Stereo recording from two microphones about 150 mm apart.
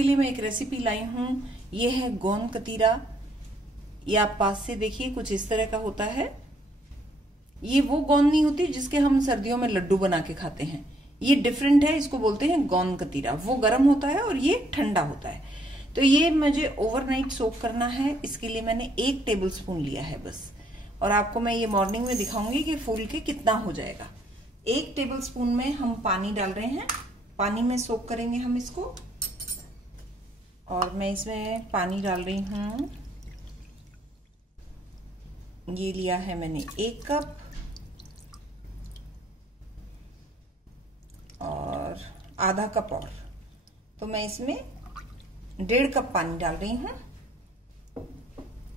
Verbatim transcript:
लिए मैं एक रेसिपी लाई हूँ। ये है गोंद कतीरा। ये आप पास से देखिए कुछ इस तरह का होता है। ये वो गोंद नहीं होती जिसके हम सर्दियों में लड्डू बना के खाते हैं। ये डिफरेंट है, इसको बोलते हैं गोंद कतीरा। वो गर्म होता है और ये ठंडा होता है। तो ये मुझे ओवरनाइट सोक करना है। इसके लिए मैंने एक टेबल स्पून लिया है बस, और आपको मैं ये मॉर्निंग में दिखाऊंगी कि फूल के कितना हो जाएगा। एक टेबल स्पून में हम पानी डाल रहे हैं। पानी में सोक करेंगे हम इसको, और मैं इसमें पानी डाल रही हूँ। ये लिया है मैंने एक कप, और आधा कप और, तो मैं इसमें डेढ़ कप पानी डाल रही हूँ।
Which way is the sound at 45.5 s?
45° right (ahead or behind).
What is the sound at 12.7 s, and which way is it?
Speech, 5° right (ahead or behind).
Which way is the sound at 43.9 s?
45° right (ahead or behind).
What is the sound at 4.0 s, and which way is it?
A woman's voice, 30° right (ahead or behind).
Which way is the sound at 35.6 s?
40° right (ahead or behind).